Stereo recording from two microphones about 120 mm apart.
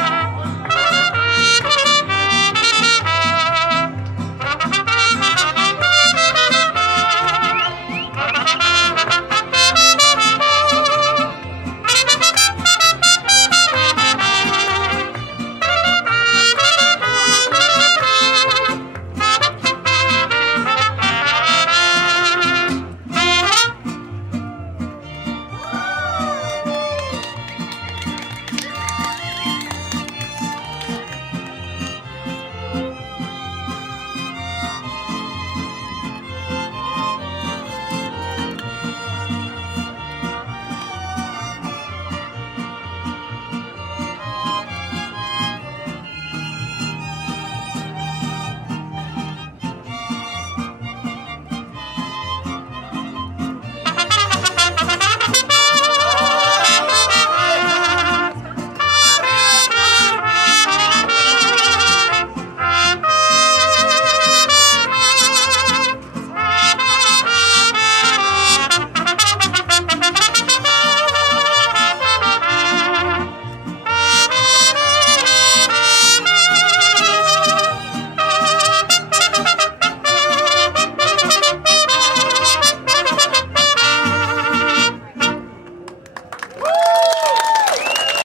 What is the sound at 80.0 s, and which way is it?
Trumpet, 45° right (ahead or behind).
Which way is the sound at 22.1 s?
Centre (ahead or behind).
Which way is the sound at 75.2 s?
40° right (ahead or behind).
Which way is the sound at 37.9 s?
10° right (ahead or behind).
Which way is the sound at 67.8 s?
Centre (ahead or behind).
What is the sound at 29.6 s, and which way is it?
Music, 10° left (ahead or behind).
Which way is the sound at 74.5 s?
35° right (ahead or behind).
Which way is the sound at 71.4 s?
Centre (ahead or behind).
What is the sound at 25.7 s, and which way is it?
Music, 5° left (ahead or behind).